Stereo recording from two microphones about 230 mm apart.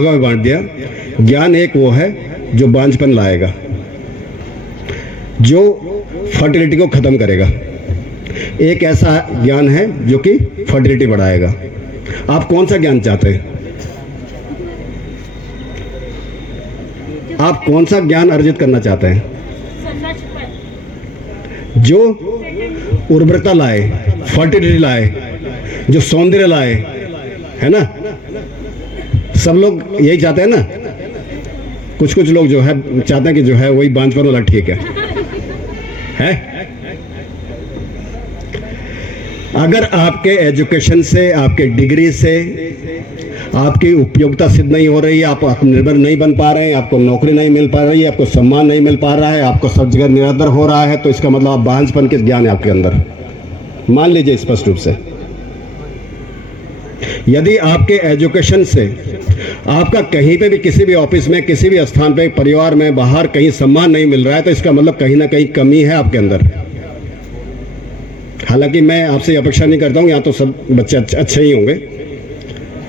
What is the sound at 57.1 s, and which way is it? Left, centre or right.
A man's voice, left.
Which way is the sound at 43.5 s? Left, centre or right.
Left.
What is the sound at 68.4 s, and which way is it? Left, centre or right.
A man's voice, left.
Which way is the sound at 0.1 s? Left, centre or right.
Left.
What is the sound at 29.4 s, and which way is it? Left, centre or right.
A man's voice, left.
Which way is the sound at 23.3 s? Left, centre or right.
Left.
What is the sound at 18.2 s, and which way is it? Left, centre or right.
A man's voice, left.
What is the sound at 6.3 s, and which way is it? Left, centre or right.
A man's voice, left.